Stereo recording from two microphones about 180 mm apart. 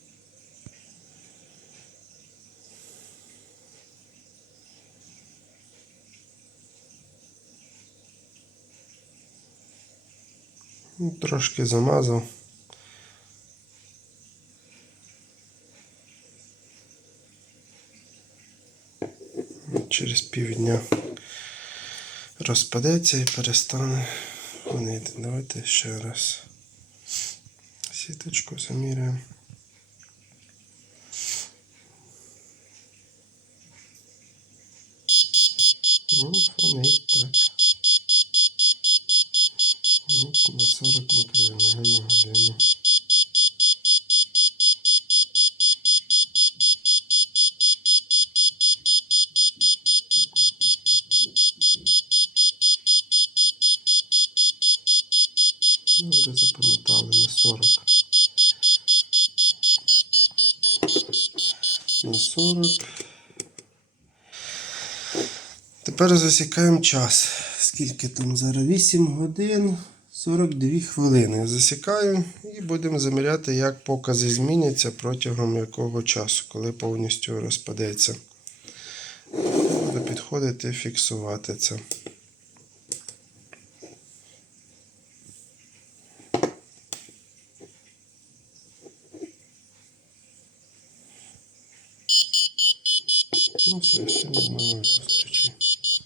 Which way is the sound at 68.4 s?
30° right (ahead or behind).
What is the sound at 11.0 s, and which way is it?
Speech, 5° left (ahead or behind).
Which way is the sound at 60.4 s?
75° left (ahead or behind).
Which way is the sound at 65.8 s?
Centre (ahead or behind).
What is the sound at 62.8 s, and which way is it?
Speech, centre (ahead or behind).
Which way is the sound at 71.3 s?
5° right (ahead or behind).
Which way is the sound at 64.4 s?
Centre (ahead or behind).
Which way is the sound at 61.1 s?
70° left (ahead or behind).